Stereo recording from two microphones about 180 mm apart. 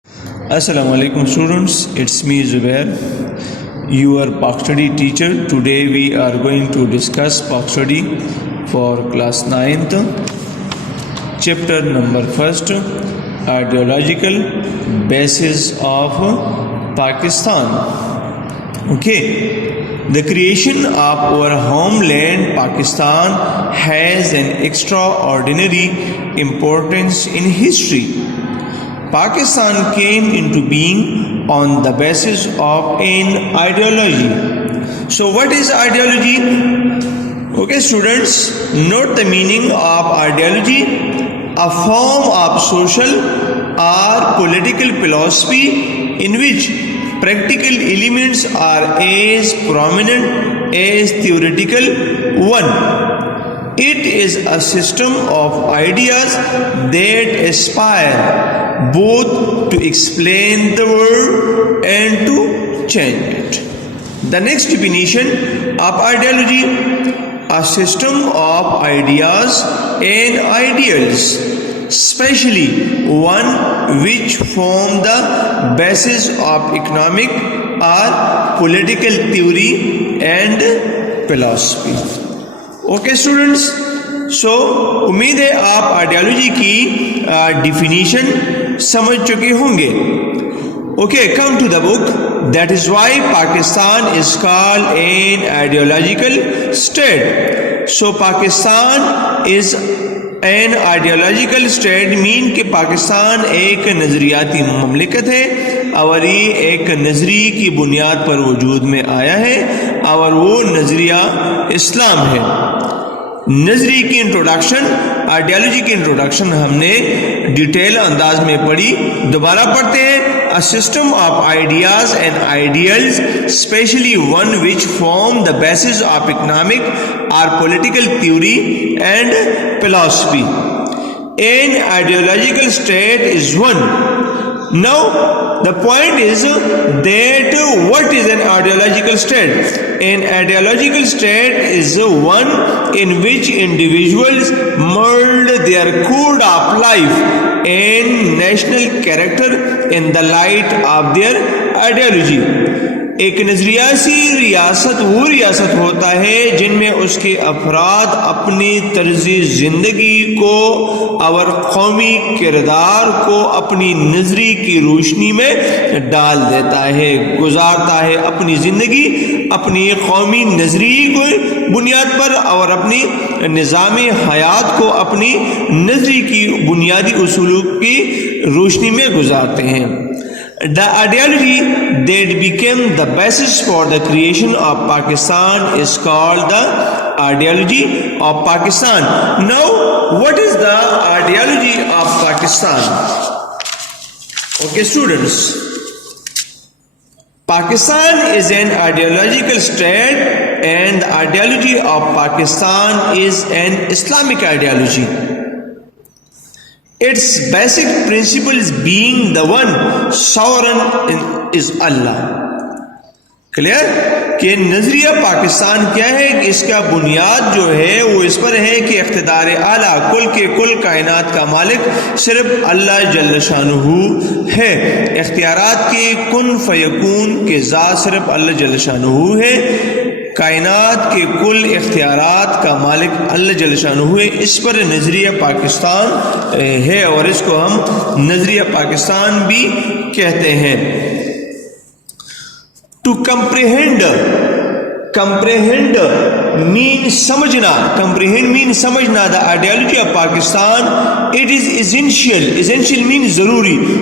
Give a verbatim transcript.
Assalamu alaikum students, it's me Zubair, your PAKStudy teacher. Today we are going to discuss PAKStudy for class ninth, chapter number first, ideological basis of Pakistan. Okay, the creation of our homeland Pakistan has an extraordinary importance in history. Pakistan came into being on the basis of an ideology. So what is ideology? Okay students, note the meaning of ideology: a form of social or political philosophy in which practical elements are as prominent as theoretical one. It is a system of ideas that aspire both to explain the world and to change it. The next definition of ideology: a system of ideas and ideals, especially one which form the basis of economic or political theory and philosophy. Okay students, so उम्मीद है आप ideology की definition समझ चुके होंगे. Okay, come to the book. That is why Pakistan is called an ideological state. So Pakistan is an ideological state mean कि पाकिस्तान एक नज़रियाती ममलिकत है और ये एक नज़रिए की बुनियाद पर वजूद में आया है और वो नज़रिया इस्लाम है. नजरी की इंट्रोडक्शन, आइडियोलॉजी की इंट्रोडक्शन हमने डिटेल अंदाज में पढ़ी. दोबारा पढ़ते हैं. A system of ideas and ideals, specially one which form the basis of economic और political theory and philosophy. An ideological state is one. Now the point is that what is an ideological state? An ideological state is one in which individuals mold their code of life and national character in the light of their ideology. एक नजरियासी रियासत वो रियासत होता है जिनमें उसके अफराद अपनी तर्ज़ी ज़िंदगी को और कौमी किरदार को अपनी नजरी की रोशनी में डाल देता है, गुजारता है अपनी ज़िंदगी अपनी कौमी नजरी को बुनियाद पर और अपनी निज़ाम हयात को अपनी नजरी की बुनियादी उसूलों की रोशनी में गुजारते हैं. The ideology that became the basis for the creation of Pakistan is called the ideology of Pakistan. Now, what is the ideology of Pakistan? Okay, students. Pakistan is an ideological state and the ideology of Pakistan is an Islamic ideology. Its basic principles being the one sovereign is Allah. Clear कि नजरिया पाकिस्तान क्या है कि इसका बुनियाद जो है वो इस पर है कि इख्तिदार आला, कुल के कुल कायनात का मालिक सिर्फ अल्लाह जल्ल शानुहु है. इख्तियारात के कुन फयकून के ज़ात सिर्फ अल्लाह जल्ल शानुहु है. कायनात के कुल इख्तियारात का मालिक अल्लाह जल्ल शानुहु है. इस पर नजरिया पाकिस्तान है और इसको हम नजरिया पाकिस्तान भी कहते हैं. टू कंप्रहेंड, कंप्रहेंड मीन समझना, कंप्रहेंड मीन समझना the ideology of Pakistan. It is essential, essential mean जरूरी.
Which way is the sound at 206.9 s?
45° left (ahead or behind).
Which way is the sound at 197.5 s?
45° left (ahead or behind).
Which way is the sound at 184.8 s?
40° left (ahead or behind).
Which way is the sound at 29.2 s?
50° left (ahead or behind).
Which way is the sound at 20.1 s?
50° left (ahead or behind).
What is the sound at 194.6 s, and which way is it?
Speech, 55° left (ahead or behind).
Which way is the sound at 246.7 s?
40° left (ahead or behind).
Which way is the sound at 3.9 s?
50° left (ahead or behind).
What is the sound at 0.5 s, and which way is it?
A man's voice, 55° left (ahead or behind).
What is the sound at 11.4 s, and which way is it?
A man's voice, 55° left (ahead or behind).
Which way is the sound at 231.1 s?
50° left (ahead or behind).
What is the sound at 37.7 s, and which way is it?
A man's voice, 55° left (ahead or behind).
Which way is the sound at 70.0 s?
55° left (ahead or behind).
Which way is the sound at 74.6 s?
50° left (ahead or behind).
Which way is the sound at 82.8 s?
55° left (ahead or behind).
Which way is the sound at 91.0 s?
50° left (ahead or behind).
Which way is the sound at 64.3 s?
55° left (ahead or behind).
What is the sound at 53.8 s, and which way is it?
A man's voice, 50° left (ahead or behind).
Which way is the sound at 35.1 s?
55° left (ahead or behind).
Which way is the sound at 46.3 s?
45° left (ahead or behind).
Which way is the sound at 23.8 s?
50° left (ahead or behind).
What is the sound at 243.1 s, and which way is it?
A man's voice, 40° left (ahead or behind).